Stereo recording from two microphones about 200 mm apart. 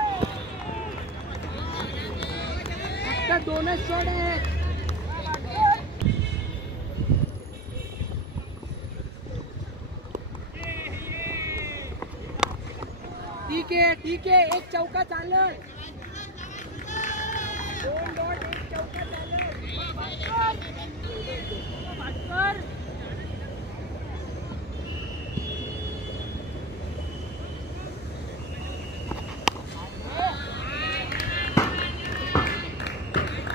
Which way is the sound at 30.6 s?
55° left (ahead or behind).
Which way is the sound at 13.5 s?
50° right (ahead or behind).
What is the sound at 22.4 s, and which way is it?
Vehicle, 10° right (ahead or behind).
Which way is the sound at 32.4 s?
55° left (ahead or behind).